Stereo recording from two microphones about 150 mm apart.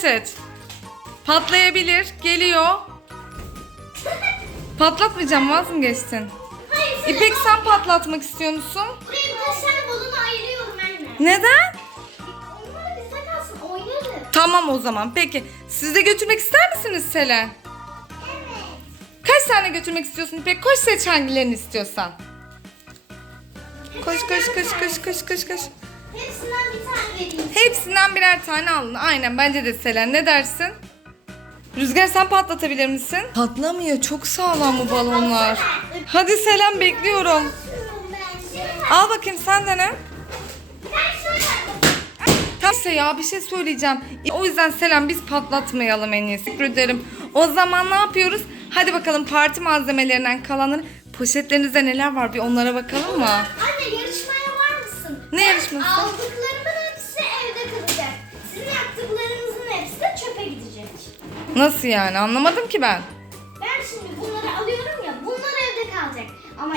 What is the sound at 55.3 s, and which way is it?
A woman's voice, 5° left (ahead or behind).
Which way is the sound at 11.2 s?
10° left (ahead or behind).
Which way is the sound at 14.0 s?
Centre (ahead or behind).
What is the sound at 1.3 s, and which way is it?
A child's voice, 5° right (ahead or behind).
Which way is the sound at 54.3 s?
25° left (ahead or behind).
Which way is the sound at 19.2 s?
5° right (ahead or behind).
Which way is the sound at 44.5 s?
5° left (ahead or behind).